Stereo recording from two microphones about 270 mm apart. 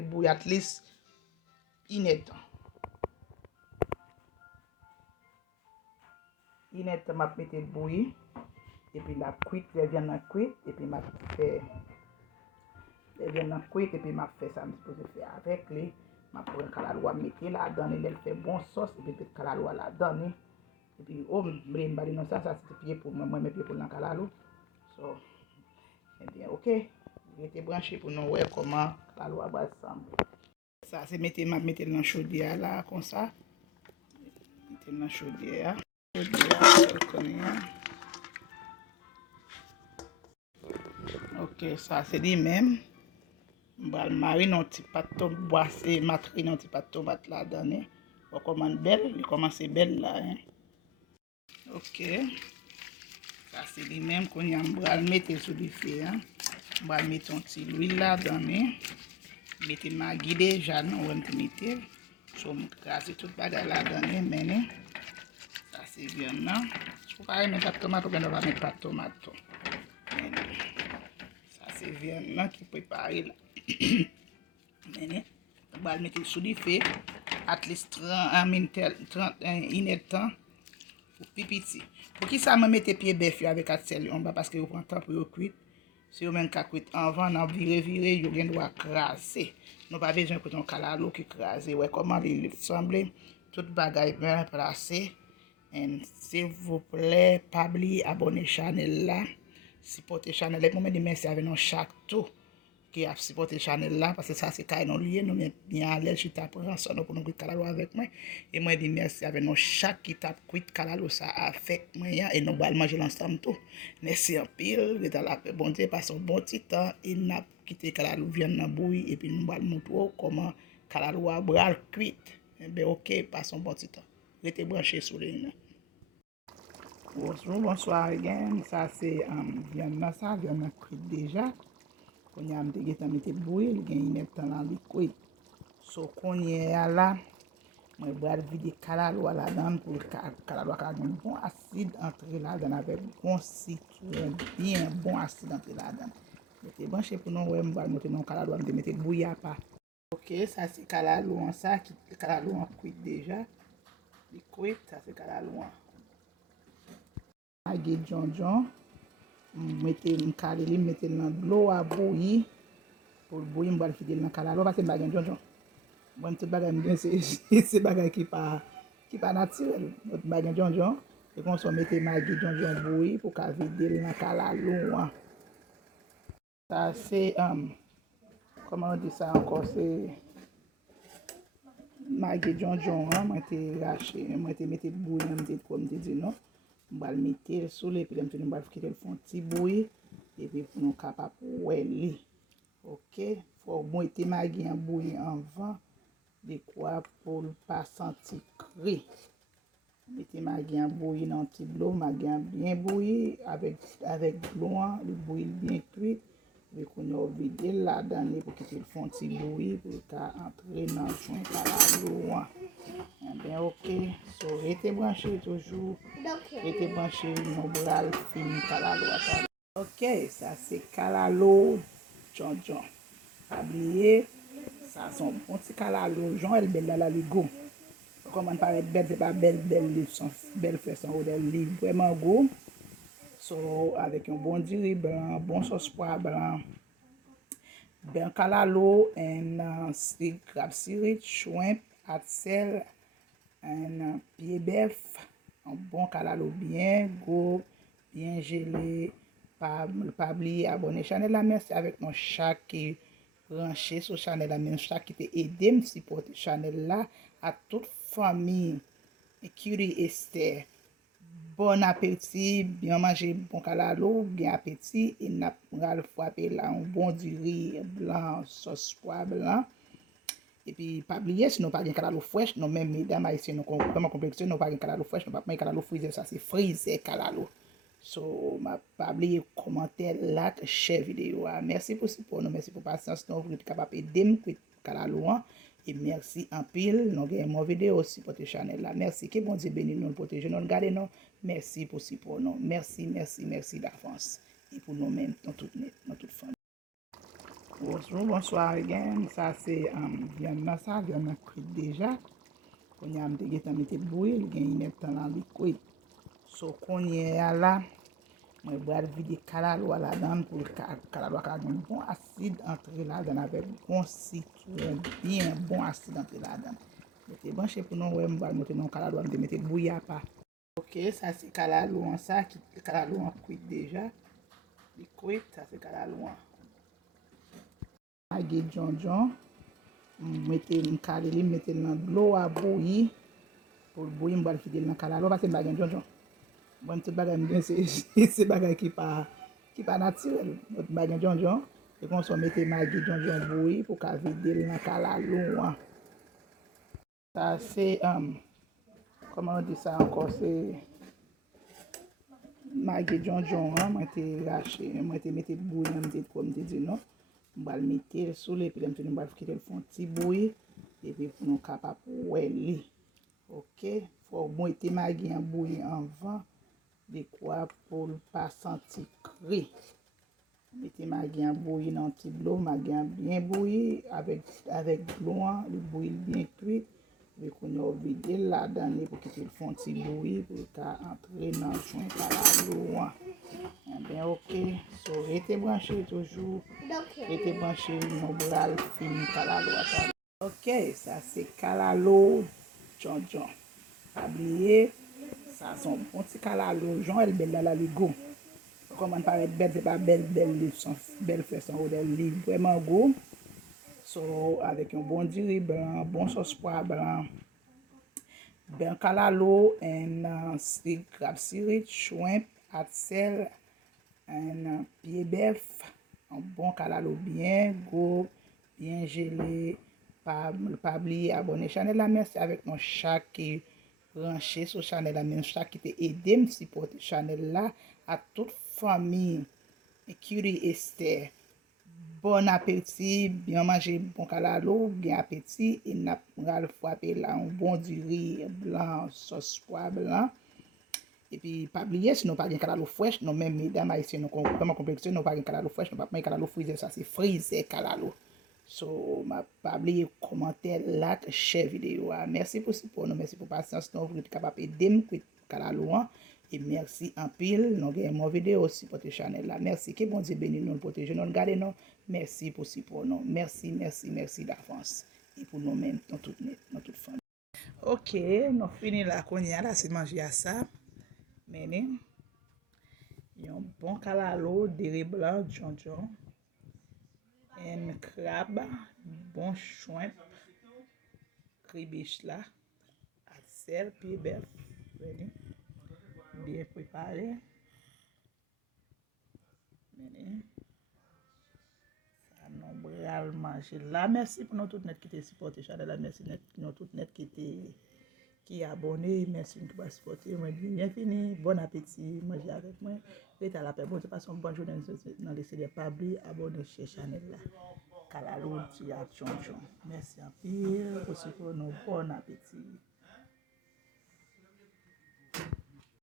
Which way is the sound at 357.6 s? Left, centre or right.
Centre.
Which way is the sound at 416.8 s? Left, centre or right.
Centre.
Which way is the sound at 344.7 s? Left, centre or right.
Right.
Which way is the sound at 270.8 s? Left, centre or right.
Centre.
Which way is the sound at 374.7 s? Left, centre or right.
Centre.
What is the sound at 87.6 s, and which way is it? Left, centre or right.
Speech, left.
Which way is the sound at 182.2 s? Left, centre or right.
Centre.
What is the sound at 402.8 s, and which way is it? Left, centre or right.
Speech, right.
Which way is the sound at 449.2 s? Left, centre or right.
Centre.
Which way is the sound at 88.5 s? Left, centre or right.
Left.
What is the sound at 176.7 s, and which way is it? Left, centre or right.
Speech, centre.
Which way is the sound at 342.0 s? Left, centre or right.
Right.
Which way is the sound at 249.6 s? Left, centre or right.
Centre.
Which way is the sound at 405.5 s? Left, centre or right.
Centre.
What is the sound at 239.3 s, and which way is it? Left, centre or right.
Speech, centre.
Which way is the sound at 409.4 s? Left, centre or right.
Right.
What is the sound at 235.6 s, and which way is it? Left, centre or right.
Speech, right.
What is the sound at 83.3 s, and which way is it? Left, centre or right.
Speech, left.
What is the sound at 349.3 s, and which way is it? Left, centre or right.
Speech, centre.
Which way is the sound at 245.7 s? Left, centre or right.
Right.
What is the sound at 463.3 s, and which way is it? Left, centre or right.
Speech, centre.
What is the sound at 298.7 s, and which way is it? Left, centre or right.
Speech, right.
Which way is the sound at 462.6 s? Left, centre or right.
Right.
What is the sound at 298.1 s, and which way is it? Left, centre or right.
Speech, right.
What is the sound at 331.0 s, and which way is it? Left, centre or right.
Speech, centre.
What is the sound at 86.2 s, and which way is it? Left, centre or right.
Speech, left.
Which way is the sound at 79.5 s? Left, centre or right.
Left.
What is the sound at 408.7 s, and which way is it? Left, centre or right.
Speech, centre.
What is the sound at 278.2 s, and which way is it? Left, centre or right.
Speech, right.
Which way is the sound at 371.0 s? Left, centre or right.
Centre.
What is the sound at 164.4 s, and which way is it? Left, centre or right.
Speech, centre.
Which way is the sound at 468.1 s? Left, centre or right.
Right.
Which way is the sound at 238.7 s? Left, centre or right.
Right.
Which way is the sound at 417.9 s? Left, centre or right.
Right.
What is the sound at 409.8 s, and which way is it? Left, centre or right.
Speech, centre.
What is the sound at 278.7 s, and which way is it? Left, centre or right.
Speech, centre.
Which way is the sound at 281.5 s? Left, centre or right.
Centre.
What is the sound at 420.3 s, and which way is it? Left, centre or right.
Speech, centre.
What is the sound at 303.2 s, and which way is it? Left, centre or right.
Speech, right.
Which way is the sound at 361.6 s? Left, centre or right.
Centre.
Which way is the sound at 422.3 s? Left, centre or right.
Centre.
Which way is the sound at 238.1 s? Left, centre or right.
Centre.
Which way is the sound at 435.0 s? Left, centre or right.
Centre.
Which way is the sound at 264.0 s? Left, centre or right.
Right.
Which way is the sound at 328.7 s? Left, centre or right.
Right.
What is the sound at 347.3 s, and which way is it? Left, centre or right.
Speech, centre.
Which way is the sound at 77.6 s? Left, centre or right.
Left.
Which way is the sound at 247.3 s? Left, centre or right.
Right.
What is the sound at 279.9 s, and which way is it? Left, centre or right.
Speech, centre.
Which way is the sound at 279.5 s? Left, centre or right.
Right.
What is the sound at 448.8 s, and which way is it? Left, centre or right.
Speech, right.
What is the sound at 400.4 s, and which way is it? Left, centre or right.
Speech, right.